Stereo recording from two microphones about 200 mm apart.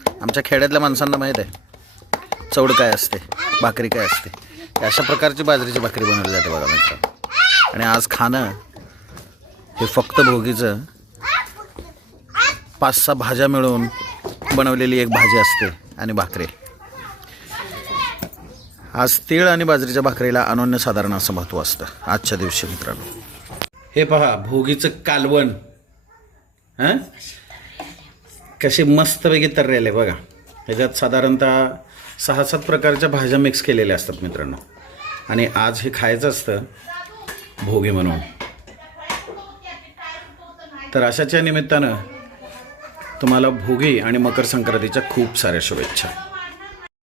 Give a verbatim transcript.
आमच्या खेड्यातल्या माणसांना माहीत आहे चवड काय असते, भाकरी काय असते. अशा प्रकारची बाजरीची भाकरी बनवली जाते बघा मित्रांनो. आणि आज खाणं हे फक्त भोगीचं पाच सहा भाज्या मिळून बनवलेली एक भाजी असते आणि भाकरी. आज तीळ आणि बाजरीच्या भाकरीला अनन्यसाधारण असं महत्त्व असतं आजच्या दिवशी मित्रांनो. हे पहा भोगीचं कालवण हां कशी मस्तपैकी तर्रेले बघा. ह्याच्यात साधारणतः सहा सात प्रकारच्या भाज्या मिक्स केलेल्या असतात मित्रांनो. आणि आज हे खायचं असतं भोगी म्हणून. तर अशाच्या निमित्तानं तुम्हाला भोगी आणि मकर संक्रांतीच्या खूप साऱ्या शुभेच्छा.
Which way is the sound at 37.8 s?
40° right (ahead or behind).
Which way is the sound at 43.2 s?
45° right (ahead or behind).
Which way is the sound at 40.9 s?
40° right (ahead or behind).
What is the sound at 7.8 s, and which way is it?
Speech, 5° right (ahead or behind).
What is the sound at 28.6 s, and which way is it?
Speech, 40° right (ahead or behind).